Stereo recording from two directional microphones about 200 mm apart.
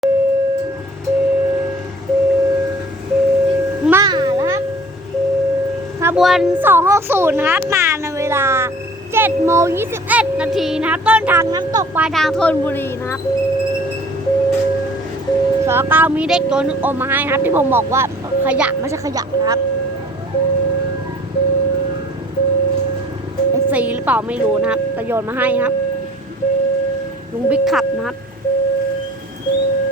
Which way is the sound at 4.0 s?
20° right (ahead or behind).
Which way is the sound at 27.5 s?
Centre (ahead or behind).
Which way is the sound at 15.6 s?
10° right (ahead or behind).